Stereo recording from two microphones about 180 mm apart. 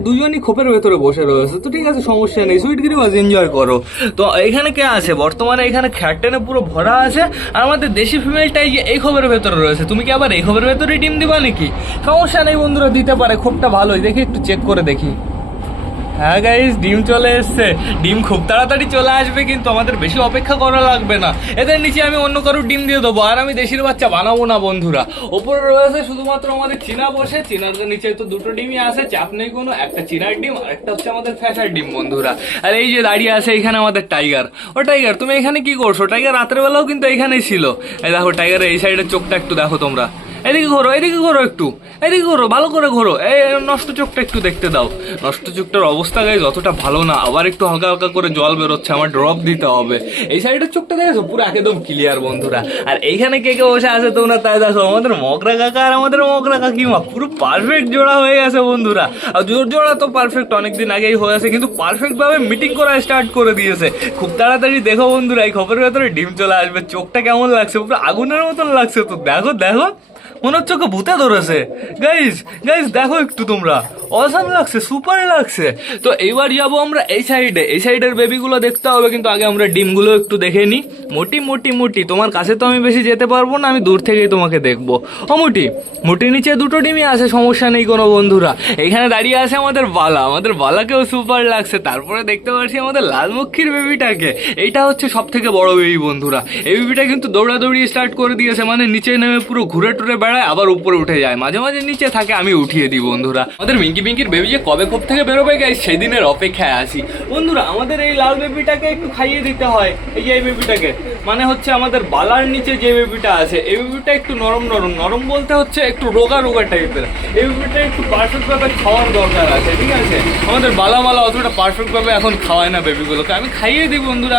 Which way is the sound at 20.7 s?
Centre (ahead or behind).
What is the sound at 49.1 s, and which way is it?
Speech, 15° right (ahead or behind).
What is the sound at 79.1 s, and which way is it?
Speech, 5° left (ahead or behind).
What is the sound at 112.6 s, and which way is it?
Speech, 5° left (ahead or behind).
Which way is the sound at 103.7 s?
5° left (ahead or behind).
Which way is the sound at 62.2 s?
5° right (ahead or behind).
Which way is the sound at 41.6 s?
5° left (ahead or behind).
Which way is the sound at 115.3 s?
Centre (ahead or behind).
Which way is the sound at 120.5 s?
5° left (ahead or behind).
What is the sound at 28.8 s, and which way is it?
Speech, 40° right (ahead or behind).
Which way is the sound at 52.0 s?
10° right (ahead or behind).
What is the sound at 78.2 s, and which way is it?
Speech, 20° left (ahead or behind).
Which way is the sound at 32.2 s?
5° left (ahead or behind).